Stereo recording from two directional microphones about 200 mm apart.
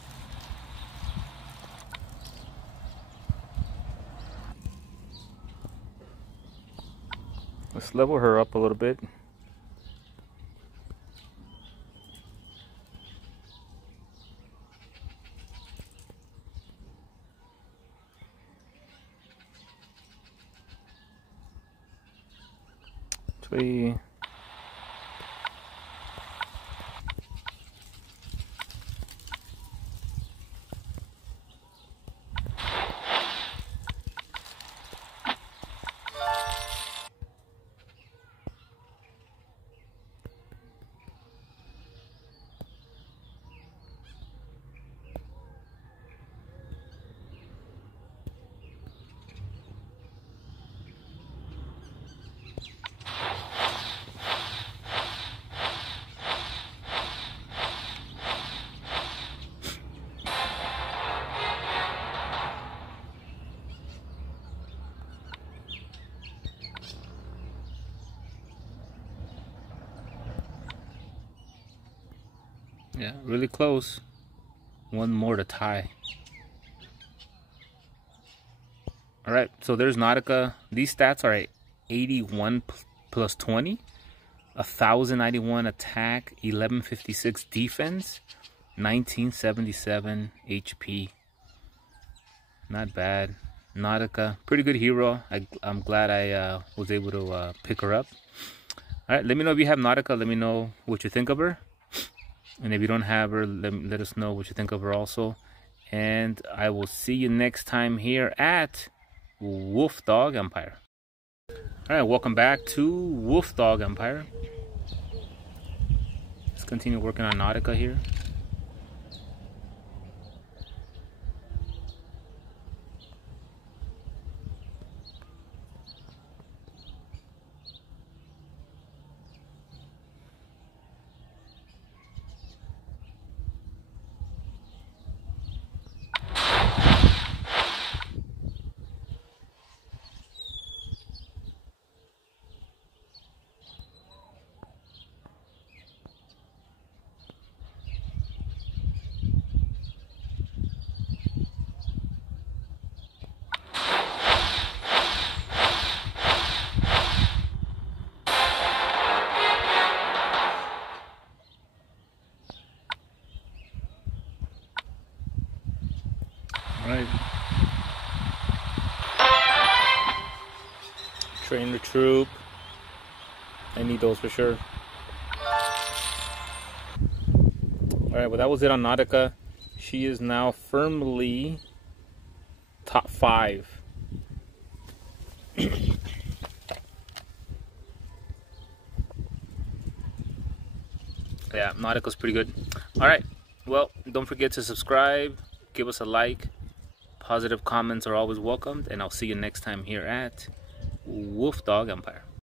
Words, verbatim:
Let's level her up a little bit. Actually, yeah, really close. One more to tie. Alright, so there's Nautica. These stats are at eighty-one plus twenty. one thousand ninety-one attack, eleven fifty-six defense, nineteen seventy-seven H P. Not bad. Nautica, pretty good hero. I, I'm glad I uh, was able to uh, pick her up. Alright, let me know if you have Nautica. Let me know what you think of her. And if you don't have her, let, let us know what you think of her also. And I will see you next time here at Wolf Dog Empire. Alright, welcome back to Wolf Dog Empire. Let's continue working on Nautica here. Right. Train the troop. I need those for sure. Alright, well that was it on Nautica. She is now firmly top five. Yeah, Nautica's pretty good. Alright, well, don't forget to subscribe, give us a like. Positive comments are always welcomed, and I'll see you next time here at Wolf Dog Empire.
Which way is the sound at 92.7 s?
15° right (ahead or behind).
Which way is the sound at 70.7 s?
Centre (ahead or behind).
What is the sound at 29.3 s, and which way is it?
Fowl, 5° left (ahead or behind).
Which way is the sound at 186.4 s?
30° right (ahead or behind).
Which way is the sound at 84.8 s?
10° right (ahead or behind).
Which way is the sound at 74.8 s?
5° right (ahead or behind).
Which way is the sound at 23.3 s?
10° left (ahead or behind).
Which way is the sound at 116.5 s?
10° right (ahead or behind).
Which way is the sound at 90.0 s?
5° right (ahead or behind).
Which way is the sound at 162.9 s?
Centre (ahead or behind).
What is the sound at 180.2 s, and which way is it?
Speech, 5° left (ahead or behind).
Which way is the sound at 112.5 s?
5° right (ahead or behind).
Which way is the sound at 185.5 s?
Centre (ahead or behind).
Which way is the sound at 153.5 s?
Centre (ahead or behind).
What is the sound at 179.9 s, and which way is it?
Speech, 5° left (ahead or behind).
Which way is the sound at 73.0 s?
5° right (ahead or behind).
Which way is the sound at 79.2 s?
10° right (ahead or behind).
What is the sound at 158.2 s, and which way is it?
Music, centre (ahead or behind).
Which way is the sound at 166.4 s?
Centre (ahead or behind).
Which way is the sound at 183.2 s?
5° left (ahead or behind).